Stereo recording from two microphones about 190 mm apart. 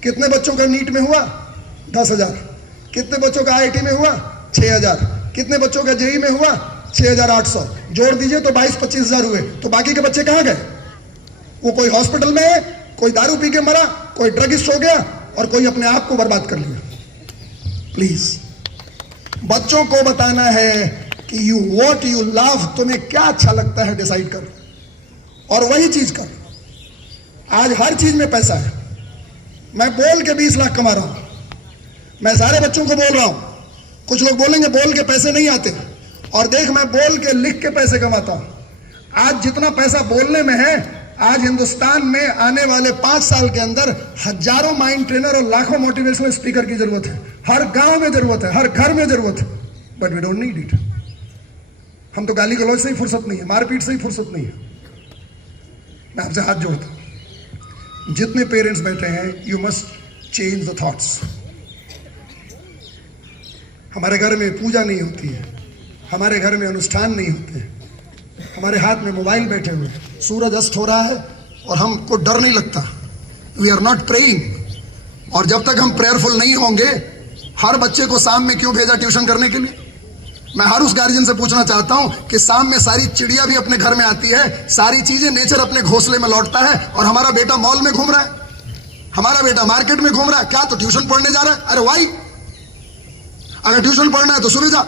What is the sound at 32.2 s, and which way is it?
A man's voice, 45° right (ahead or behind).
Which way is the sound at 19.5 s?
35° right (ahead or behind).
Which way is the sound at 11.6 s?
45° right (ahead or behind).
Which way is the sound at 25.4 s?
40° right (ahead or behind).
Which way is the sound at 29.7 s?
45° right (ahead or behind).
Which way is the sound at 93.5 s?
30° right (ahead or behind).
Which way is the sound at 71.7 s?
35° right (ahead or behind).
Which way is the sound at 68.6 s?
40° right (ahead or behind).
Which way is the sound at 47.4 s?
50° right (ahead or behind).